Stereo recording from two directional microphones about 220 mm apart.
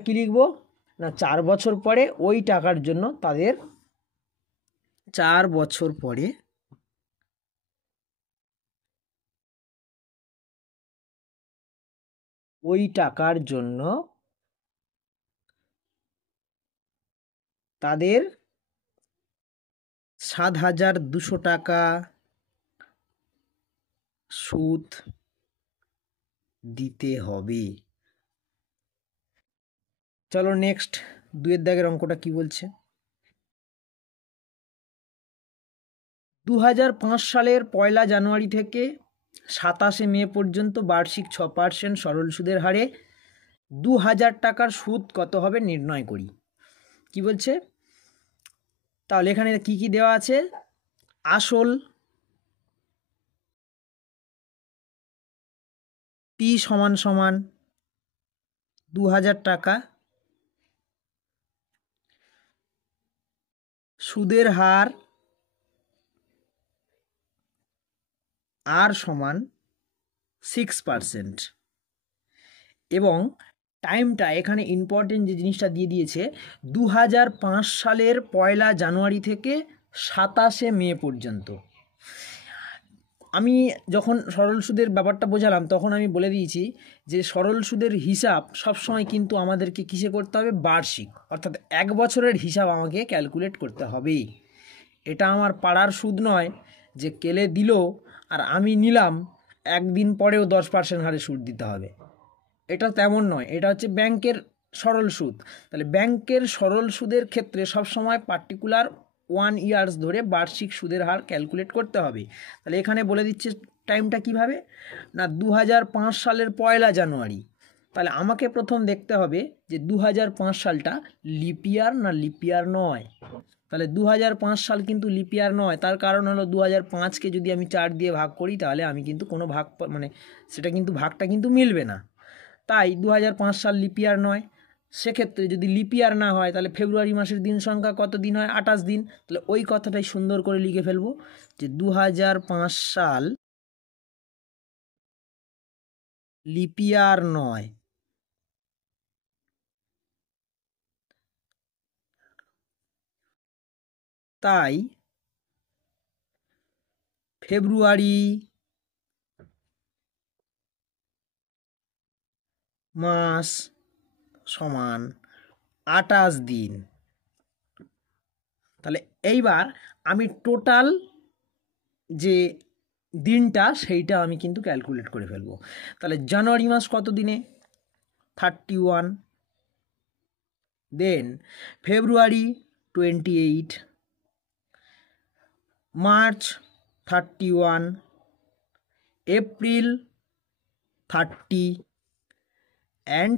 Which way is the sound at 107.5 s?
45° left (ahead or behind).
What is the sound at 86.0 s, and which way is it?
Speech, 45° left (ahead or behind).